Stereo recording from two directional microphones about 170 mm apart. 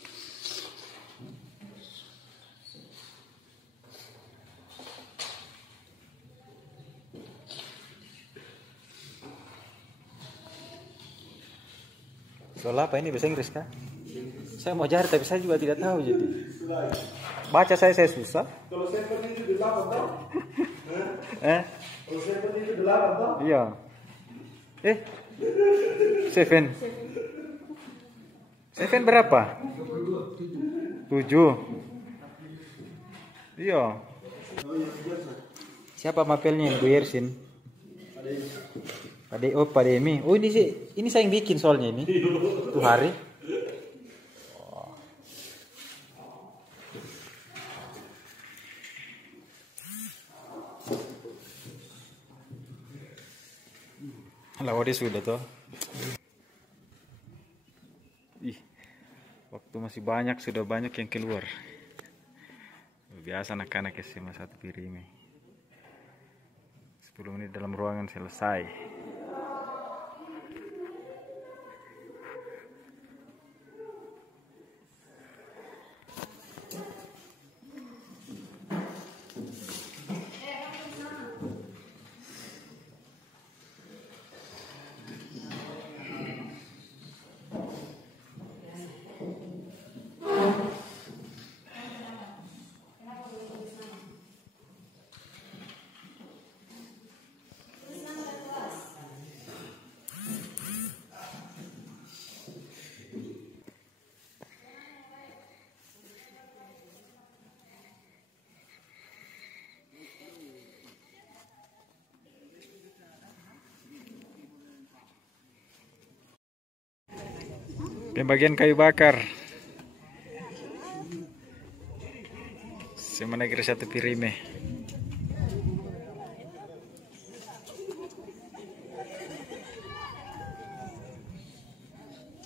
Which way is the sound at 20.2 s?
10° right (ahead or behind).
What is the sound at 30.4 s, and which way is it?
A man's voice, 80° right.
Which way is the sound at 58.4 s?
Centre (ahead or behind).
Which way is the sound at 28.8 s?
10° right (ahead or behind).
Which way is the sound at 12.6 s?
5° right (ahead or behind).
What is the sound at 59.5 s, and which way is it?
Speech, 5° left (ahead or behind).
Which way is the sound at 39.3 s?
5° right (ahead or behind).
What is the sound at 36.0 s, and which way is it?
A man's voice, centre (ahead or behind).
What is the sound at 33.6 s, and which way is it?
Speech, 5° right (ahead or behind).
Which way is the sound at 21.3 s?
10° right (ahead or behind).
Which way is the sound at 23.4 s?
10° right (ahead or behind).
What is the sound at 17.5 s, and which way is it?
Speech, 15° right (ahead or behind).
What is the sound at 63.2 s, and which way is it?
Speech, centre (ahead or behind).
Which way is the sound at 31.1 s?
10° right (ahead or behind).